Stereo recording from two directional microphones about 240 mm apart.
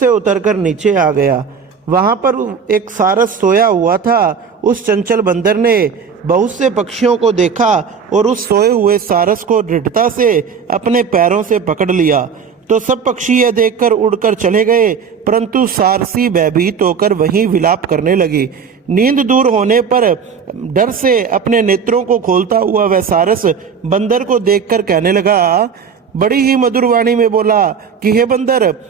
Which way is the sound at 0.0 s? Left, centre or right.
Right.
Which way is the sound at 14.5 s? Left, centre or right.
Right.